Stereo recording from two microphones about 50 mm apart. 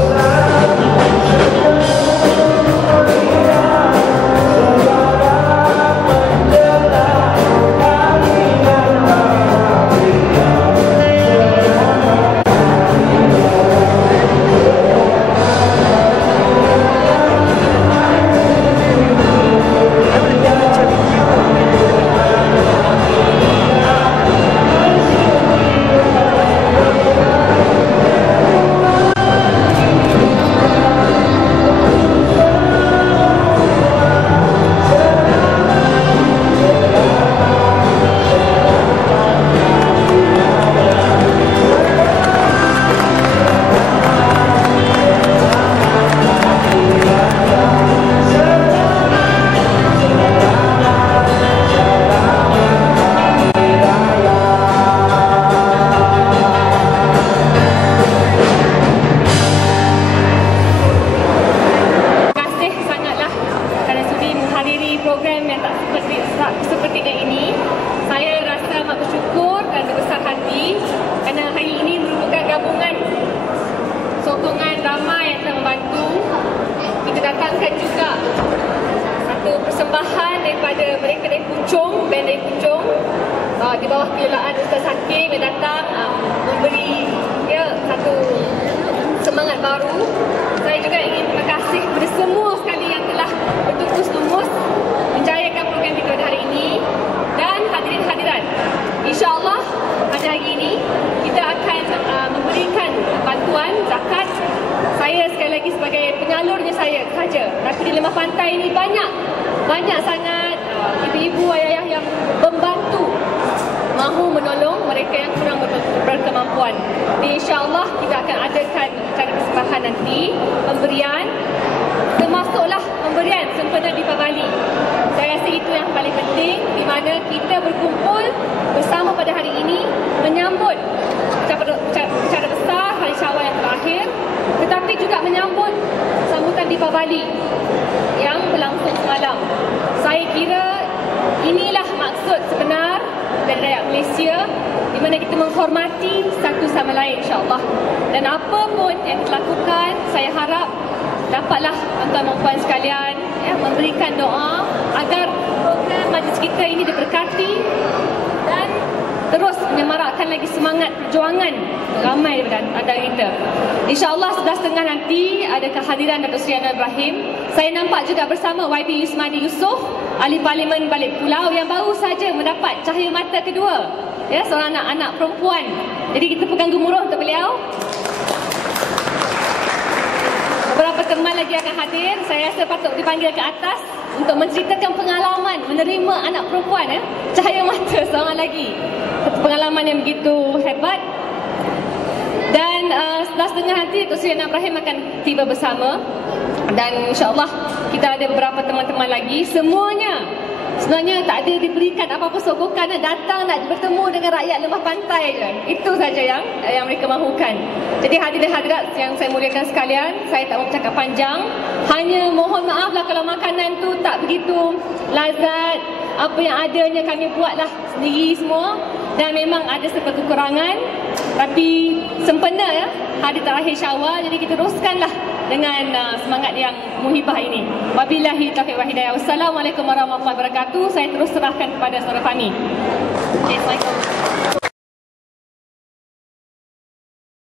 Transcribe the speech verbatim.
Program yang tak seperti seperti ini, saya rasa amat bersyukur dan berbesar hati kerana hari ini merupakan gabungan sokongan ramai yang telah membantu. Kita datangkan juga satu persembahan daripada mereka dari Puchong, band dari Puchong, uh, di bawah kelolaan Ustaz Hakim yang datang uh, memberi ya, satu semangat baru. Saya juga ingin terima kasih kepada semua sekali yang telah bertukus lumus menjayakan program kita pada hari ini. Dan hadirin hadirat, insyaAllah pada hari ini kita akan uh, memberikan bantuan zakat. Saya sekali lagi sebagai penyalurnya saya saja, tapi di Lembah Pantai ini banyak banyak sangat uh, ibu-ibu, ayah-ayah yang membantu, mahu menolong mereka yang kurang berkemampuan. InsyaAllah kita akan adakan cara persembahan nanti, pemberian, termasuklah pemberian sempena di Bali. Saya rasa itu yang paling penting, di mana kita berkumpul bersama pada hari ini menyambut cara besar Hari Syawal yang terakhir, tetapi juga menyambut sambutan di Bali yang berlangsung semalam. Saya kira inilah maksud sebenar dari rakyat Malaysia, di mana kita menghormati satu sama lain, insyaAllah. Dan apa pun yang kita lakukan, saya harap dapatlah tuan-tuan dan puan sekalian ya, memberikan doa agar program majlis kita ini diberkati dan terus menyemarakkan lagi semangat perjuangan ramai daripada antara kita. InsyaAllah sebelas tiga puluh nanti ada kehadiran Datuk Seri Anwar Ibrahim. Saya nampak juga bersama Y B Yusmani Yusof, Ahli Parlimen Balik Pulau yang baru saja mendapat cahaya mata kedua, ya, seorang anak-anak perempuan. Jadi kita pegang gemuruh untuk beliau. Beberapa teman lagi akan hadir. Saya rasa patut dipanggil ke atas untuk menceritakan pengalaman menerima anak perempuan, ya, cahaya mata seorang lagi. Satu pengalaman yang begitu hebat. Dan uh, sebelas tiga puluh nanti Datuk Seri Anwar Ibrahim akan tiba bersama. Dan insyaAllah kita ada beberapa teman-teman lagi. Semuanya sebenarnya tak ada diberikan apa-apa sokongan, datang nak bertemu dengan rakyat Lembah Pantai je. Itu saja yang yang mereka mahukan. Jadi hadirin hadirat yang saya muliakan sekalian, saya tak mau bercakap panjang. Hanya mohon maaflah kalau makanan tu tak begitu lazat. Apa yang adanya kami buatlah sendiri semua. Dan memang ada seperti kekurangan. Tapi sempena ya, hari terakhir Syawal, jadi kita teruskanlah dengan uh, semangat yang muhibah ini. Wabillahi taufiq wal hidayah. Wassalamualaikum warahmatullahi wabarakatuh. Saya terus serahkan kepada saudara Fahmi. Assalamualaikum.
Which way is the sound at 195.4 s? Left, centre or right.
Centre.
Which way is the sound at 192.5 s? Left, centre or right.
Centre.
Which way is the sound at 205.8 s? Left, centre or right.
Centre.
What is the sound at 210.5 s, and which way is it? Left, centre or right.
A woman's voice, left.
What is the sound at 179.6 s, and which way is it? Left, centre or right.
Applause, centre.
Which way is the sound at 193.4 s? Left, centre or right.
Centre.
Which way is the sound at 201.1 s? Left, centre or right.
Centre.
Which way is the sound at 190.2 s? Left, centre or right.
Centre.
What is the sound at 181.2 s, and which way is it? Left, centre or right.
A woman's voice, centre.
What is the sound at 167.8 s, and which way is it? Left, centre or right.
A woman's voice, centre.